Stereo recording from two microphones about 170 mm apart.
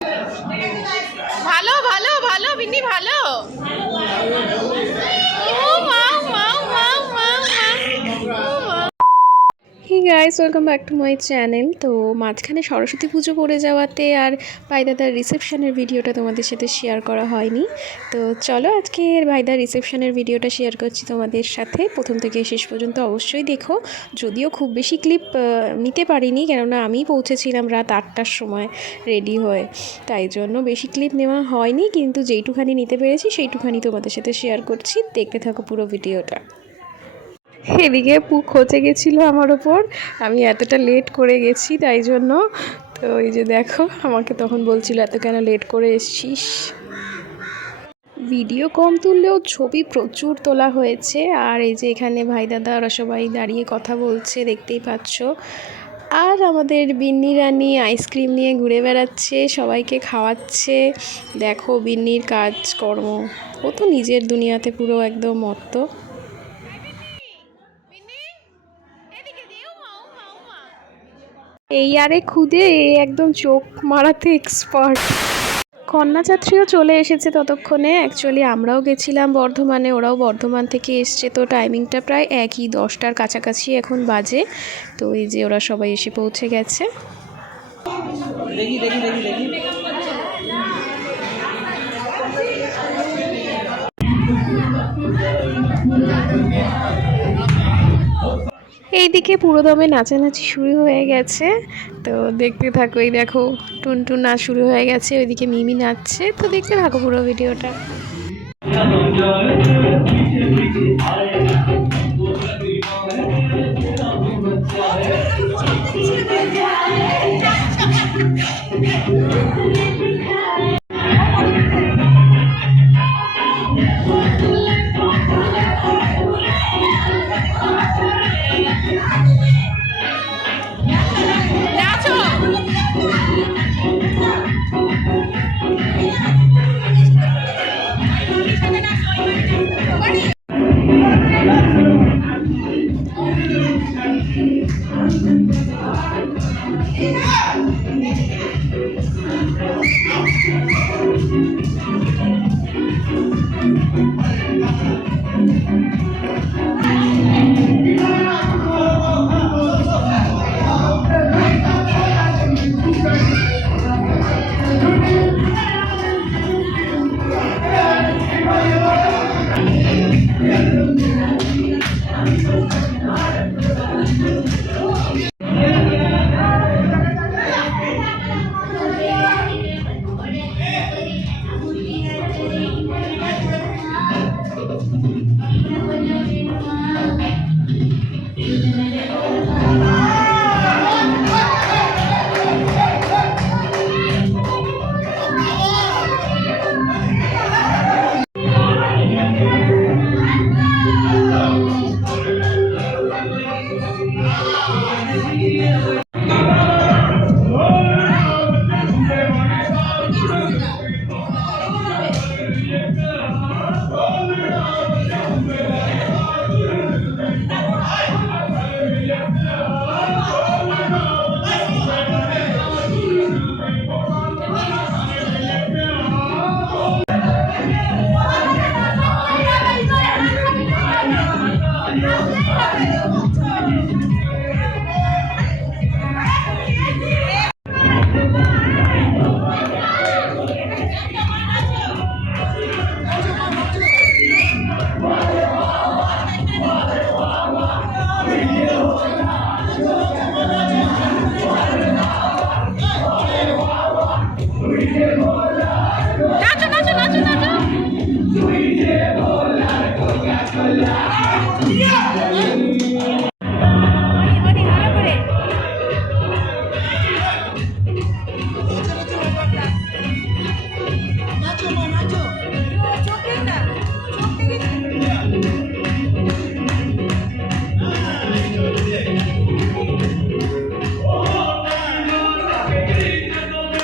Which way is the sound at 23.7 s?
50° right (ahead or behind).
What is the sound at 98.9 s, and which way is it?
Speech, 75° right (ahead or behind).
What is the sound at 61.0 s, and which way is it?
Speech, 45° right (ahead or behind).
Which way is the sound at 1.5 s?
Centre (ahead or behind).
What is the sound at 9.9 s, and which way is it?
A woman's voice, 60° right (ahead or behind).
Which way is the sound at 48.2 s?
60° right (ahead or behind).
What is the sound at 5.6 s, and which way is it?
Children playing, centre (ahead or behind).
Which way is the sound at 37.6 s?
70° right (ahead or behind).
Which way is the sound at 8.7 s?
5° right (ahead or behind).